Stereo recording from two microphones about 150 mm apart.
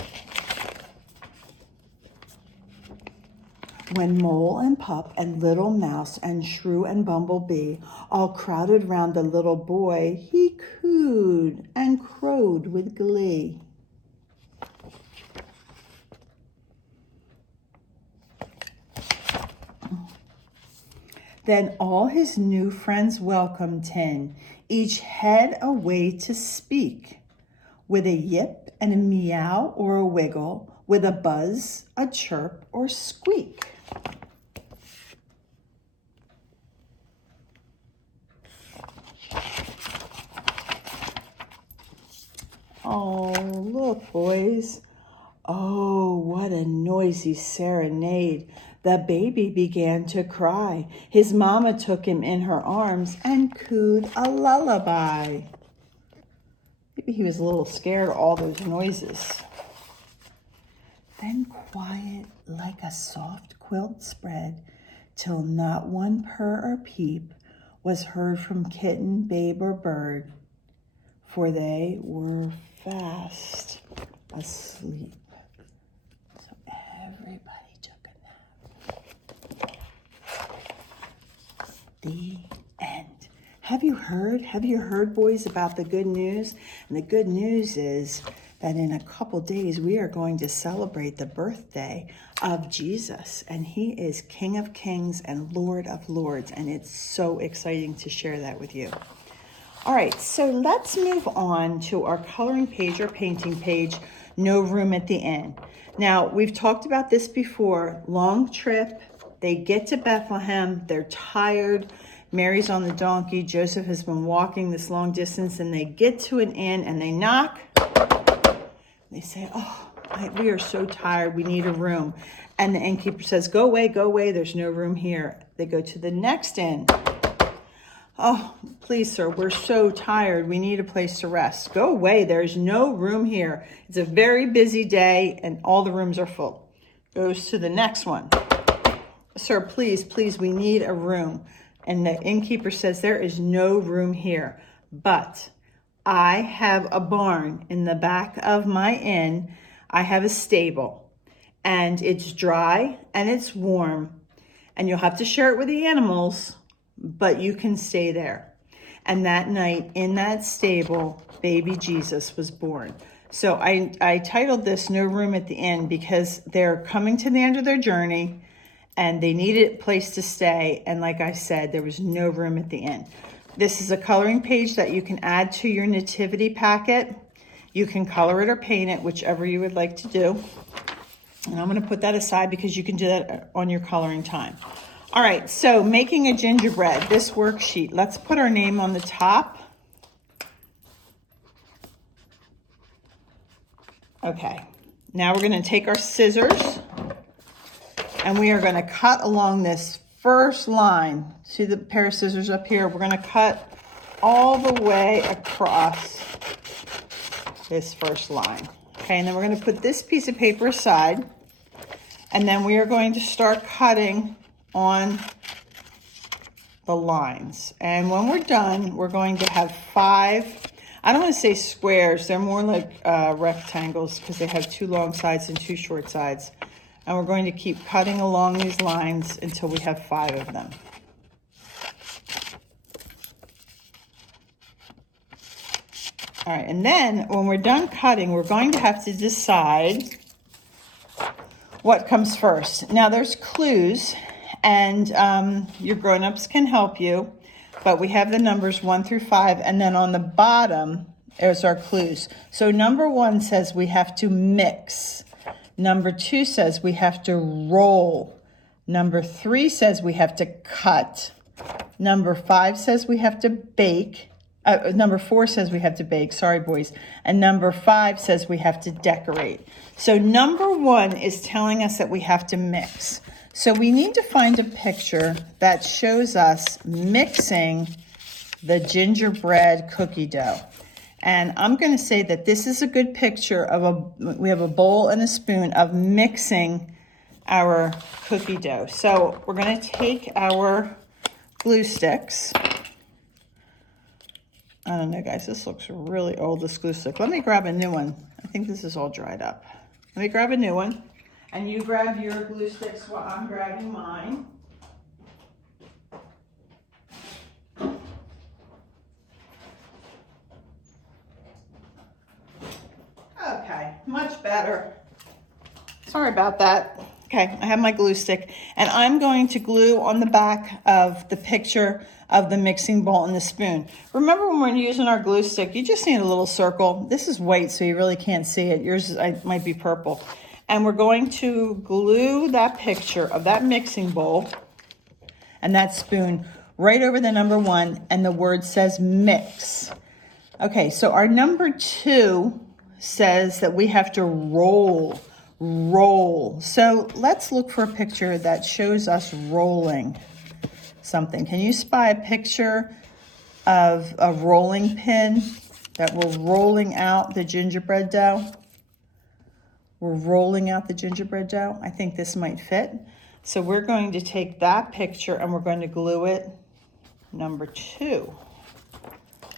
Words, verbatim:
When Mole and Pup and Little Mouse and Shrew and Bumblebee all crowded round the little boy, he cooed and crowed with glee. Then all his new friends welcomed him, each head a way to speak, with a yip and a meow or a wiggle, with a buzz, a chirp, or squeak. Oh, look, boys. Oh, what a noisy serenade. The baby began to cry. His mama took him in her arms and cooed a lullaby. Maybe he was a little scared of all those noises. Then quiet like a soft quilt spread, till not one purr or peep was heard from kitten, babe, or bird, for they were fast asleep. So everybody took a nap. The end. Have you heard? Have you heard, boys, about the good news? And the good news is that in a couple days we are going to celebrate the birthday of Jesus, and he is King of Kings and Lord of Lords, and it's so exciting to share that with you. All right, so let's move on to our coloring page or painting page, No Room at the Inn. Now, we've talked about this before. Long trip, they get to Bethlehem, they're tired. Mary's on the donkey, Joseph has been walking this long distance, and they get to an inn and they knock. They say, oh, I, we are so tired, we need a room. And the innkeeper says, go away, go away, there's no room here. They go to the next inn. Oh, please, sir, we're so tired. We need a place to rest. Go away. There's no room here. It's a very busy day, and all the rooms are full. Goes to the next one. Sir, please, please, we need a room. And the innkeeper says, there is no room here. But I have a barn in the back of my inn. I have a stable. And it's dry, and it's warm. And you'll have to share it with the animals, but you can stay there. And that night in that stable, baby Jesus was born. So I, I titled this No Room at the Inn because they're coming to the end of their journey and they needed a place to stay. And like I said, there was no room at the inn. This is a coloring page that you can add to your nativity packet. You can color it or paint it, whichever you would like to do. And I'm going to put that aside because you can do that on your coloring time. All right, so making a gingerbread, this worksheet. Let's put our name on the top. Okay, now we're going to take our scissors and we are going to cut along this first line. See the pair of scissors up here? We're going to cut all the way across this first line. Okay, and then we're going to put this piece of paper aside, and then we are going to start cutting on the lines. And when we're done, we're going to have five, I don't want to say squares, they're more like uh, rectangles because they have two long sides and two short sides. And we're going to keep cutting along these lines until we have five of them. All right, and then when we're done cutting, we're going to have to decide what comes first. Now there's clues, and um, your grown-ups can help you, but we have the numbers one through five, and then on the bottom is our clues. So number one says we have to mix. Number two says we have to roll. Number three says we have to cut. Number five says we have to bake. Uh, number four says we have to bake. Sorry, boys. And number five says we have to decorate. So number one is telling us that we have to mix. So we need to find a picture that shows us mixing the gingerbread cookie dough. And I'm going to say that this is a good picture of a, we have a bowl and a spoon of mixing our cookie dough. So we're going to take our glue sticks. I don't know, guys, this looks really old, this glue stick. Let me grab a new one. I think this is all dried up. Let me grab a new one. And you grab your glue sticks while I'm grabbing mine. Okay, much better. Sorry about that. Okay, I have my glue stick, and I'm going to glue on the back of the picture of the mixing bowl and the spoon. Remember when we're using our glue stick, you just need a little circle. This is white, so you really can't see it. Yours is, I, might be purple. And we're going to glue that picture of that mixing bowl and that spoon right over the number one, and the word says mix. Okay, so our number two says that we have to roll, roll. So let's look for a picture that shows us rolling something. Can you spy a picture of a rolling pin that we're rolling out the gingerbread dough? We're rolling out the gingerbread dough. I think this might fit. So we're going to take that picture and we're going to glue it number two.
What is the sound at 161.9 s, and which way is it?
A woman's voice, 15° right (ahead or behind).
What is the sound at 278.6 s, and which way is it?
Speech, 25° right (ahead or behind).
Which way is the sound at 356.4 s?
25° right (ahead or behind).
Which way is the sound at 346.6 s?
20° right (ahead or behind).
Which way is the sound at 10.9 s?
35° right (ahead or behind).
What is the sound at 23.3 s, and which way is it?
Speech, 20° right (ahead or behind).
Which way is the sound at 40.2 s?
5° right (ahead or behind).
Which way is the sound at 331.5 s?
15° right (ahead or behind).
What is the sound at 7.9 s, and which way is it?
Speech, 30° right (ahead or behind).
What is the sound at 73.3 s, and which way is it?
Speech, 15° right (ahead or behind).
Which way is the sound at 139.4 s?
10° right (ahead or behind).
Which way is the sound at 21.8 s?
20° right (ahead or behind).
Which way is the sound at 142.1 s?
90° right.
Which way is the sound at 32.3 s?
45° right (ahead or behind).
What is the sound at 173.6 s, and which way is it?
A woman's voice, 20° right (ahead or behind).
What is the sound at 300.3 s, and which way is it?
Speech, 15° right (ahead or behind).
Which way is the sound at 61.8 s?
20° right (ahead or behind).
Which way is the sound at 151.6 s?
15° right (ahead or behind).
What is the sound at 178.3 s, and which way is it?
A woman's voice, 20° right (ahead or behind).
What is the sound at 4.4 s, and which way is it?
Speech, 30° right (ahead or behind).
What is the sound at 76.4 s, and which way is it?
Whispering, 35° right (ahead or behind).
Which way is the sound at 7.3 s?
90° right.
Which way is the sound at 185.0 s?
15° right (ahead or behind).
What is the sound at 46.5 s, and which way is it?
A woman's voice, 40° right (ahead or behind).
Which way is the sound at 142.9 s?
15° right (ahead or behind).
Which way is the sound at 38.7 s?
20° right (ahead or behind).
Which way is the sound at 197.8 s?
5° right (ahead or behind).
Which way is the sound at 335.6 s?
25° right (ahead or behind).